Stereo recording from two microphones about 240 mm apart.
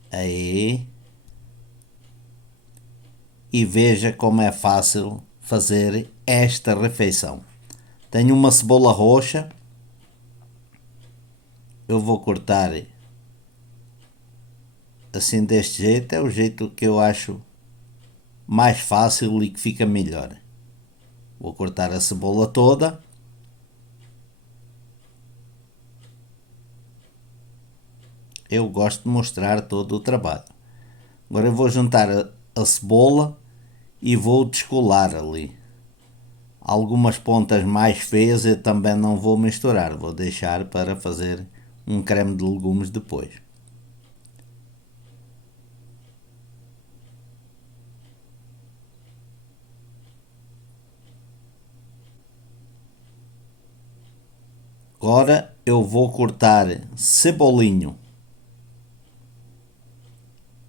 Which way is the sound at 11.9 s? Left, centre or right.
Centre.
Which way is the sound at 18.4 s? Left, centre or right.
Centre.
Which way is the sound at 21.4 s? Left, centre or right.
Centre.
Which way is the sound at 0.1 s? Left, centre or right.
Centre.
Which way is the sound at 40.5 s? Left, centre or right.
Centre.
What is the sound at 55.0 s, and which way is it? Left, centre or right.
Speech, centre.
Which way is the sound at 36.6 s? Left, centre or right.
Centre.